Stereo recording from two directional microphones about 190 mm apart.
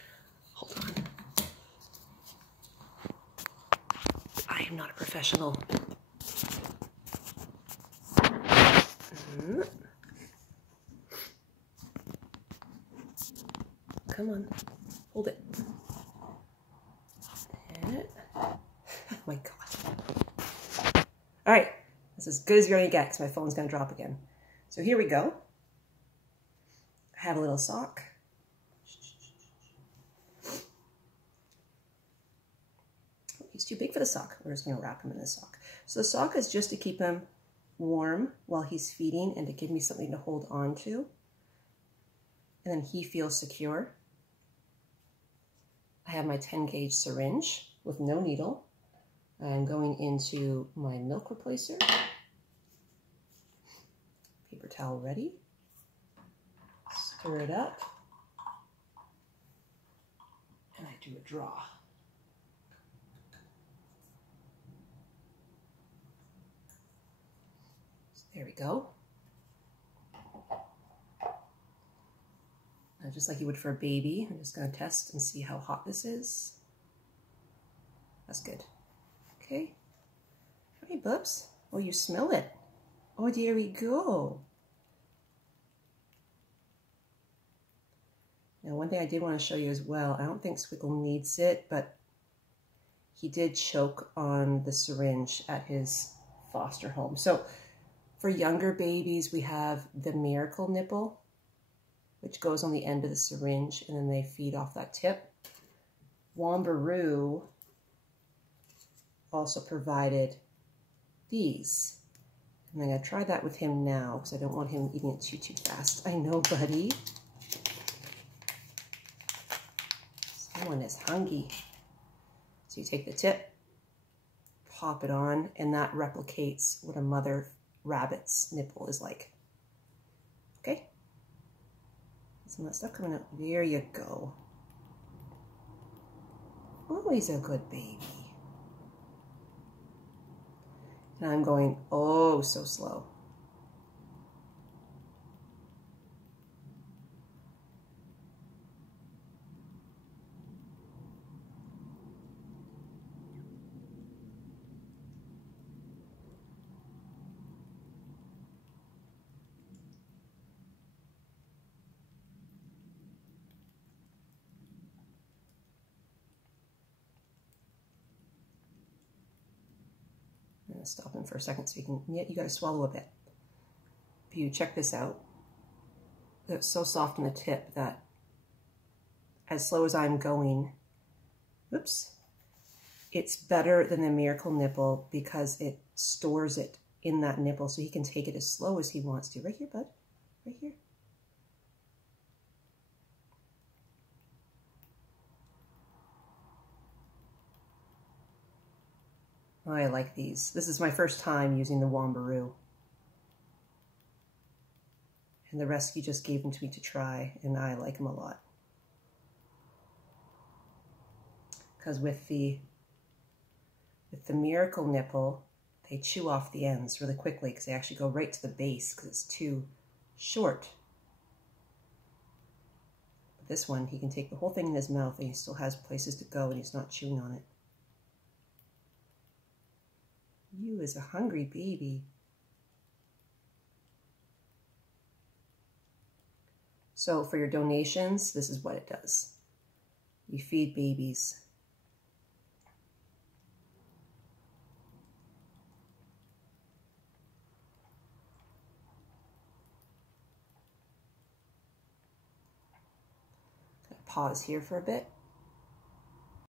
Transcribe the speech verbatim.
Hold on. I am not a professional. Mm-hmm. Come on, hold it. And, oh my God. All right, this is as good as you're gonna get because my phone's gonna drop again. So here we go. I have a little sock. He's too big for the sock. We're just gonna wrap him in the sock. So the sock is just to keep him warm while he's feeding and to give me something to hold on to. And then he feels secure. I have my ten gauge syringe with no needle. I'm going into my milk replacer. Paper towel ready. Stir it up. And I do a draw. So there we go. Just like you would for a baby, I'm just going to test and see how hot this is. That's good. Okay. All right, Bubs. Oh, you smell it. Oh, there we go. Now, one thing I did want to show you as well, I don't think Squiggle needs it, but he did choke on the syringe at his foster home. So for younger babies, we have the Miracle Nipple, which goes on the end of the syringe, and then they feed off that tip. Wombaroo also provided these. And I'm gonna try that with him now, because I don't want him eating it too, too fast. I know, buddy. Someone is hungry. So you take the tip, pop it on, and that replicates what a mother rabbit's nipple is like. Okay? Some of that stuff coming out. There you go. Always a good baby. And I'm going oh so slow. Stop him for a second so you can, yeah, you got to swallow a bit. If you check this out, it's so soft in the tip that as slow as I'm going, oops, it's better than the Miracle Nipple because it stores it in that nipple so he can take it as slow as he wants to. Right here, bud, right here. Oh, I like these. This is my first time using the Wombaroo. And the rescue just gave them to me to try, and I like them a lot. Because with the, with the Miracle Nipple, they chew off the ends really quickly because they actually go right to the base because it's too short. But this one, he can take the whole thing in his mouth and he still has places to go and he's not chewing on it. You is a hungry baby. So for your donations, this is what it does. You feed babies. Pause here for a bit.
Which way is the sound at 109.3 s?
20° right (ahead or behind).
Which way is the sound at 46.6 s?
15° right (ahead or behind).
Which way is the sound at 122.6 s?
15° right (ahead or behind).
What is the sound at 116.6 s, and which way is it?
Crumpling, 15° right (ahead or behind).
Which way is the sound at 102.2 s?
20° right (ahead or behind).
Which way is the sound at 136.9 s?
15° right (ahead or behind).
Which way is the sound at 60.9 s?
35° right (ahead or behind).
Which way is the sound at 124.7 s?
15° right (ahead or behind).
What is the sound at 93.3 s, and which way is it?
Speech, 20° right (ahead or behind).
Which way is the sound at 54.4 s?
15° right (ahead or behind).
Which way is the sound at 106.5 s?
15° right (ahead or behind).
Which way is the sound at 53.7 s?
20° right (ahead or behind).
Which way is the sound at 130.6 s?
15° right (ahead or behind).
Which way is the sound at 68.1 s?
20° right (ahead or behind).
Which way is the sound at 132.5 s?
15° right (ahead or behind).